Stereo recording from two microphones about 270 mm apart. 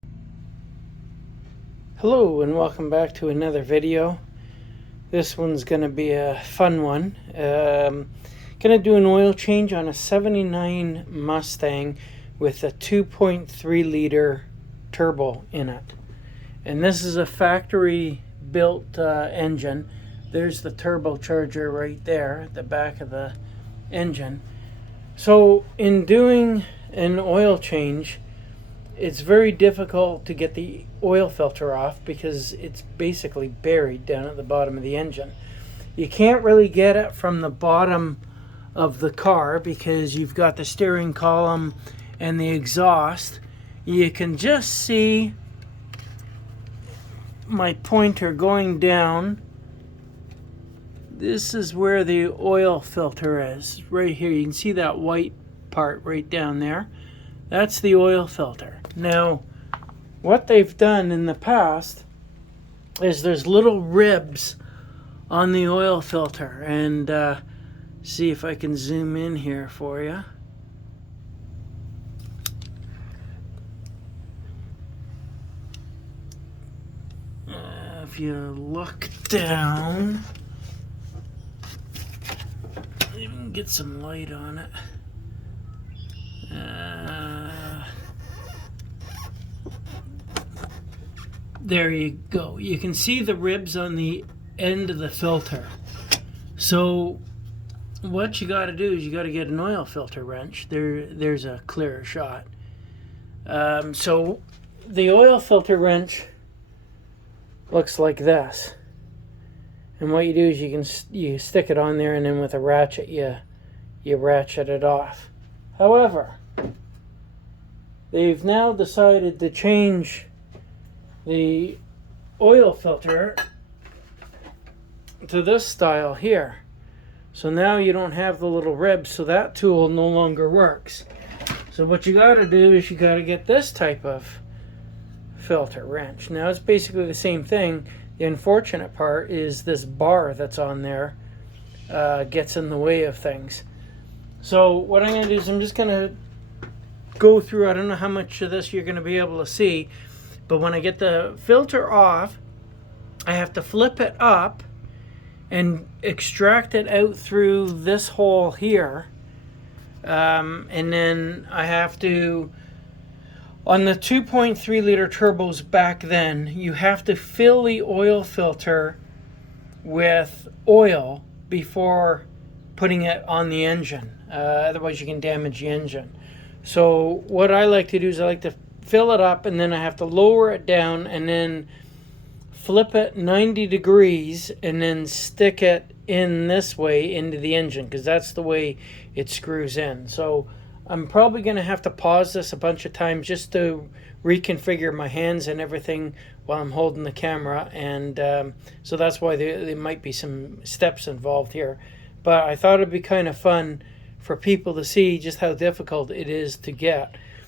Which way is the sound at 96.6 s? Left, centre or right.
Centre.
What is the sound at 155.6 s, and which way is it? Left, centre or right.
A woman's voice, centre.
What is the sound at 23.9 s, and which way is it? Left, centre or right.
Speech, centre.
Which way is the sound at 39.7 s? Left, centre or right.
Centre.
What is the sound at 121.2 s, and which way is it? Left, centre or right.
Speech, centre.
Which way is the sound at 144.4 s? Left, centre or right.
Right.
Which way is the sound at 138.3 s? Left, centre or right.
Centre.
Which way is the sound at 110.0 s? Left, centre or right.
Centre.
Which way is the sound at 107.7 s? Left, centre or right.
Centre.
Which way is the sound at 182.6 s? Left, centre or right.
Centre.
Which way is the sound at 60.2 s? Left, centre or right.
Centre.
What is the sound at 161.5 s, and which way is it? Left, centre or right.
Speech, centre.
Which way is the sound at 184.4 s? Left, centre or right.
Centre.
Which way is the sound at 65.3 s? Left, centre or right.
Centre.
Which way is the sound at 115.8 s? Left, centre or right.
Centre.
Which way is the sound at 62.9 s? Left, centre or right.
Centre.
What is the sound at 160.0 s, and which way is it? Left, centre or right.
Speech, centre.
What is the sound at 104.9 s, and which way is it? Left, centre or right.
Speech, right.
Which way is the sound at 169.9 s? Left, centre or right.
Centre.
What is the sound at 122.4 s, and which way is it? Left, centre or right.
Speech, right.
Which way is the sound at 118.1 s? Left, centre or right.
Centre.